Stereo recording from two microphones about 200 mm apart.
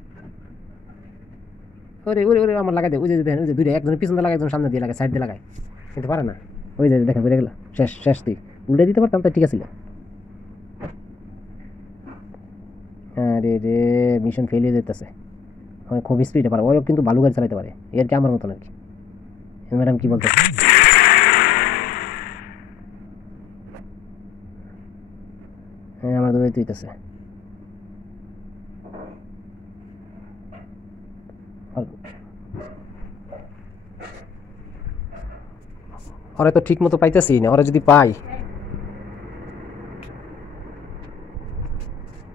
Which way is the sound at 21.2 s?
50° left (ahead or behind).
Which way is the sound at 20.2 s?
50° left (ahead or behind).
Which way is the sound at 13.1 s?
10° left (ahead or behind).